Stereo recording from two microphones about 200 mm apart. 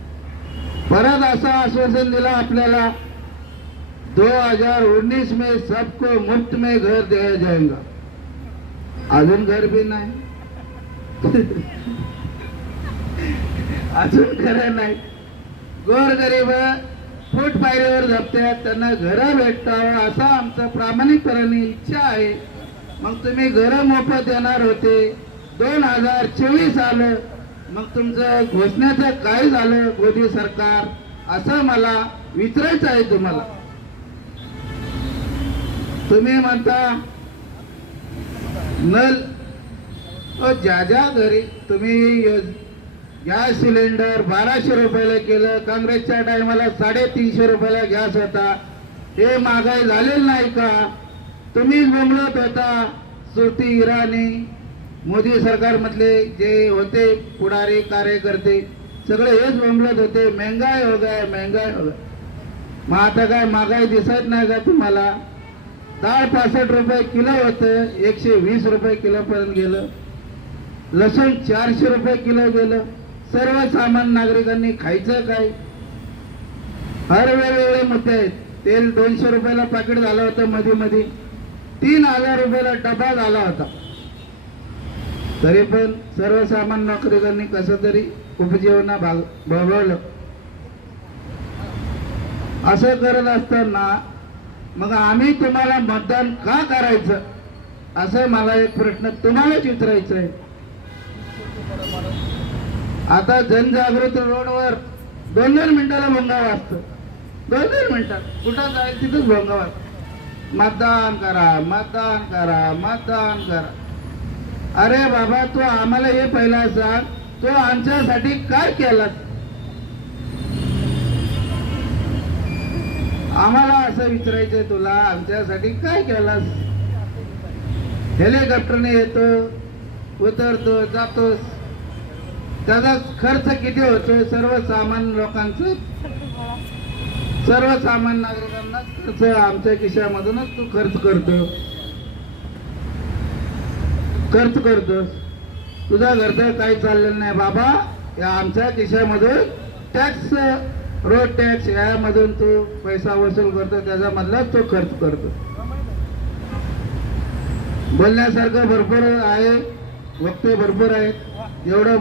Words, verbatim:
परत असं आश्वासन दिला आपल्याला दो हजार उन्नीस में सबको मुफ्त में घर दिया जाएगा। अजून घर भी नाही, अजून घर नाही। गोरगरीब फूट पायरीवर झपत्यात, त्यांना घरं भेटावं असा आमचा प्रामाणिकपणे इच्छा आहे। मग तुम्ही घरं मोफत देणार होते, दोन हजार चोवीस आलं, मग तुमचं घोषणाचं काय झालं मोदी सरकार, असं मला विचारायचं आहे तुम्हाला। तुम्ही म्हणता नल, तो ज्या ज्या घरी तुम्ही गॅस सिलेंडर बाराशे रुपयाला केलं, काँग्रेसच्या टायमाला साडेतीनशे रुपयाला गॅस होता, हे महागाई झालेली नाही का? तुम्हीच बोंबलत होता। स्मृती इराणी, मोदी सरकारमधले जे होते पुढारी कार्यकर्ते सगळे हेच बोंबलत होते, महंगाई हो गया महंगाई हो गया। मग आता काय महागाई दिसत नाही का तुम्हाला? डाळ पासष्ट रुपये किलो होतं, एकशे वीस रुपये किलो पर्यंत गेलं। लसूण चारशे रुपये किलो गेलं। सर्वसामान्य नागरिकांनी खायचं काय? हर वेगवेगळे मुद्दे आहेत। तेल दोनशे रुपयाला पाकिट झालं होतं, मध्ये मध्ये तीन हजार रुपयाला डबा झाला होता, तरी पण सर्वसामान्य नागरिकांनी कसं तरी उपजीवना भागवलं। असं करत असताना मग आम्ही तुम्हाला मतदान का करायचं, असं मला एक प्रश्न तुम्हालाच विचारायचा आहे। आता जनजागृती रोडवर दोन दोन मिनिटाला भोंगा वाजतो, दोन दोन मिनिटात कुठं जाईल तिथंच भोंगा वाजतो, मतदान करा मतदान करा मतदान करा। अरे बाबा, तू आम्हाला हे पहिला सांग, तो आमच्यासाठी काय केलास? आम्हाला असं विचारायचंय तुला, आमच्यासाठी काय केलास? हेलिकॉप्टरने येतो, उतरतो, जातोस, त्याचा खर्च किती होतो? सर्वसामान्य लोकांचं, सर्वसामान्य नागरिकांना खर्च आमच्या खिशामधूनच तू खर्च करतो खर्च करतोस। तुझा घरचं काही चाललेलं नाही बाबा, या आमच्या खिशामधून टॅक्स, रोड टॅक्स यामधून तू पैसा वसूल करतो, त्याच्यामधलाच तो खर्च करतो। बोलण्यासारखं भरपूर आहे, वक्ते भरपूर आहेत, एवढं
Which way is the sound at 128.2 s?
60° left (ahead or behind).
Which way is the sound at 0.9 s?
60° left (ahead or behind).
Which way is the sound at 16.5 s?
60° left (ahead or behind).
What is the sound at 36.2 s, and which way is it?
A man's voice, 60° left (ahead or behind).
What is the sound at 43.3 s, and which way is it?
A man's voice, 60° left (ahead or behind).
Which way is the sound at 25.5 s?
60° left (ahead or behind).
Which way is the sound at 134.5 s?
60° left (ahead or behind).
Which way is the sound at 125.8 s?
60° left (ahead or behind).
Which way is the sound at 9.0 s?
60° left (ahead or behind).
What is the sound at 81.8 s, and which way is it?
A man's voice, 60° left (ahead or behind).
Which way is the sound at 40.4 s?
60° left (ahead or behind).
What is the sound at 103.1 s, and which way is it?
A man's voice, 60° left (ahead or behind).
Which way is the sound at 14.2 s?
60° left (ahead or behind).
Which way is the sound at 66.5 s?
60° left (ahead or behind).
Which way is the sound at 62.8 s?
60° left (ahead or behind).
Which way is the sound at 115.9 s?
60° left (ahead or behind).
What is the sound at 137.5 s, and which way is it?
A man's voice, 60° left (ahead or behind).